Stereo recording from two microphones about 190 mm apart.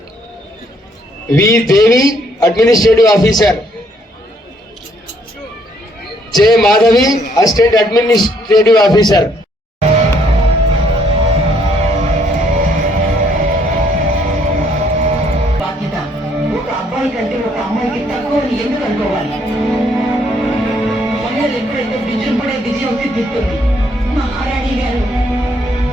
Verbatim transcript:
వి దేవి administrative officer, J Madhavi assistant administrative officer. ఒక అబ్బాయి కంటే ఒక అమ్మాయికి తక్కువ ఎందుకు అనుకోవాలి? మహిళలు ఎప్పుడైతే విజృంభణే విజయం సిద్ధిస్తుంది. మహారాణి గారు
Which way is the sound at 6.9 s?
20° left (ahead or behind).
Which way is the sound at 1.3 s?
15° left (ahead or behind).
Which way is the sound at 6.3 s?
Centre (ahead or behind).